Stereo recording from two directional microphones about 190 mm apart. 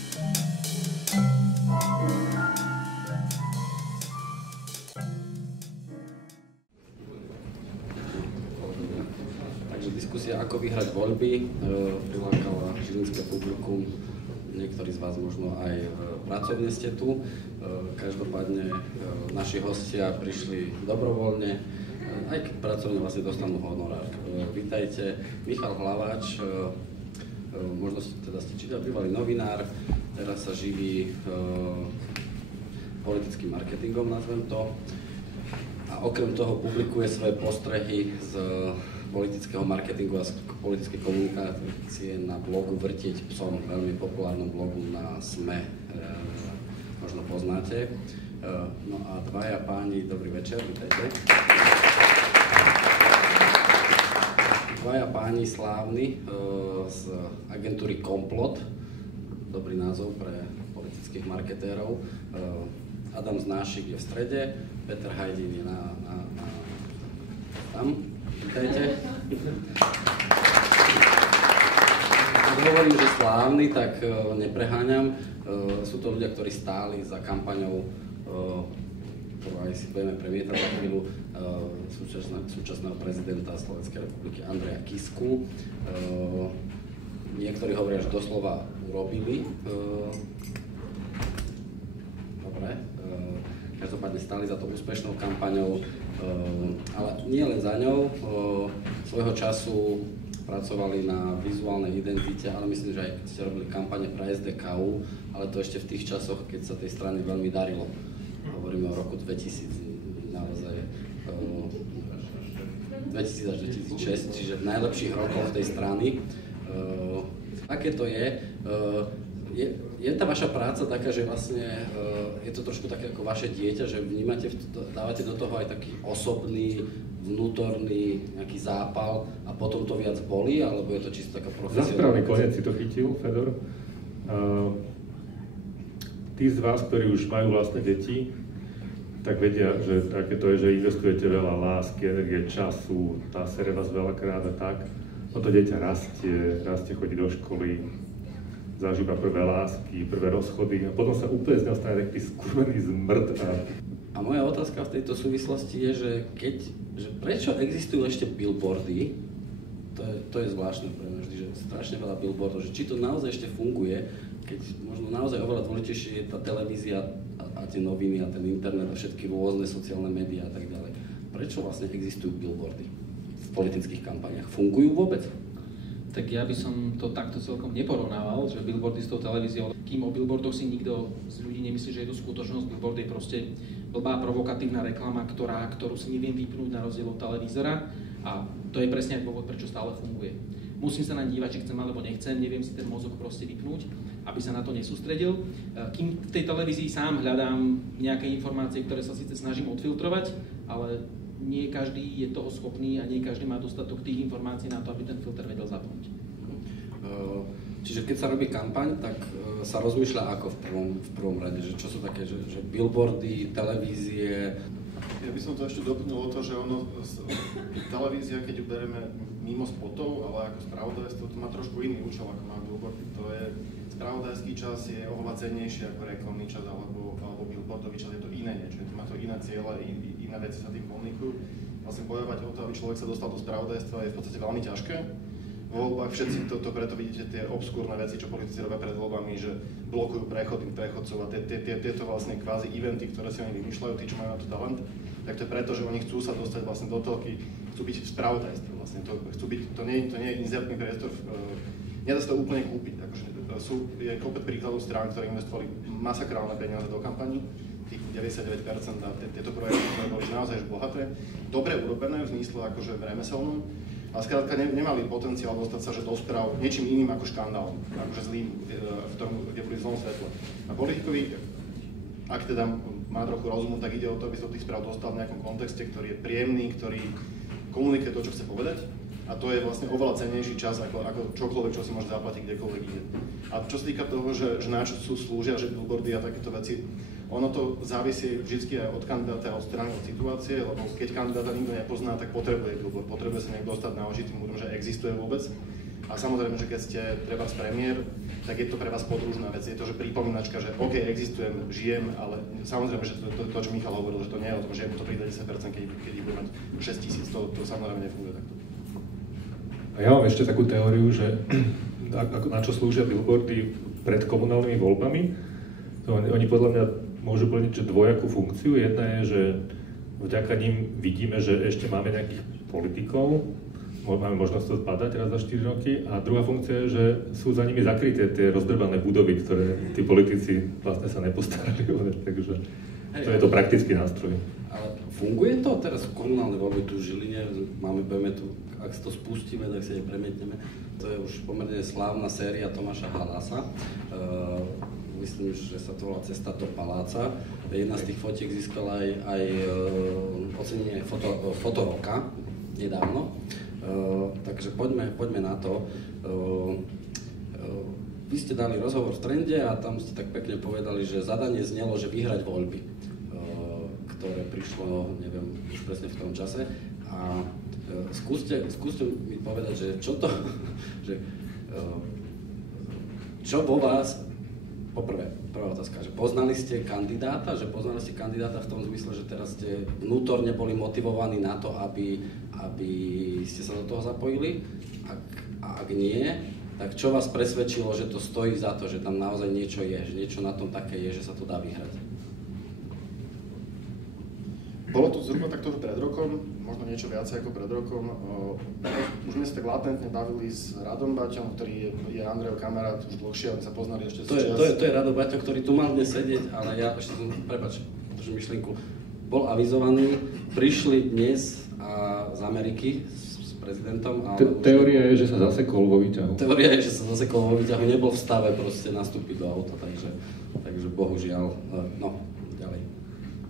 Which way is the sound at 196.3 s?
25° right (ahead or behind).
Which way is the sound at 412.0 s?
20° right (ahead or behind).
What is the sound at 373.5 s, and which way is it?
A man's voice, 25° right (ahead or behind).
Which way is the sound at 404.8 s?
20° right (ahead or behind).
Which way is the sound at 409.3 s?
25° right (ahead or behind).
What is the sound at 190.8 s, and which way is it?
A man's voice, 25° right (ahead or behind).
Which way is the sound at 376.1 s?
25° right (ahead or behind).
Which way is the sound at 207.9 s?
20° right (ahead or behind).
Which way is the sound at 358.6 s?
25° right (ahead or behind).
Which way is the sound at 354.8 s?
25° right (ahead or behind).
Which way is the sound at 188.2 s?
20° right (ahead or behind).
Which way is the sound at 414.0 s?
25° right (ahead or behind).